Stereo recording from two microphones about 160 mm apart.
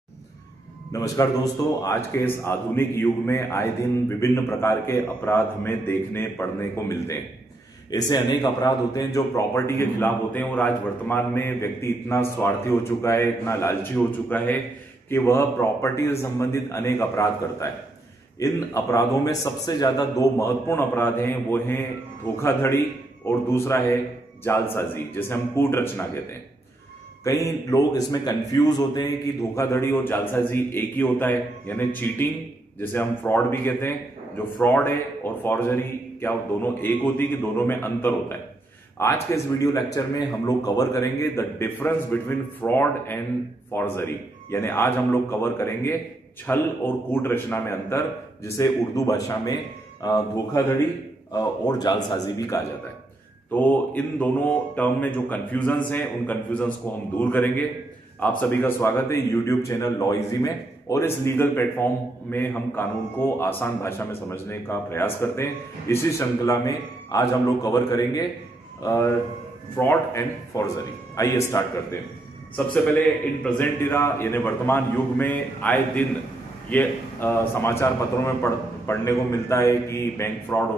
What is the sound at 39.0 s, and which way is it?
Speech, 15° left (ahead or behind).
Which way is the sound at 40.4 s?
20° left (ahead or behind).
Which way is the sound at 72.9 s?
10° left (ahead or behind).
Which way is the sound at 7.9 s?
25° left (ahead or behind).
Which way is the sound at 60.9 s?
15° left (ahead or behind).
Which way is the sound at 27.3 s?
20° left (ahead or behind).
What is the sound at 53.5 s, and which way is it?
Speech, 10° left (ahead or behind).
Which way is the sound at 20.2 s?
15° left (ahead or behind).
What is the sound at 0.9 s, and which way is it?
A man's voice, 20° left (ahead or behind).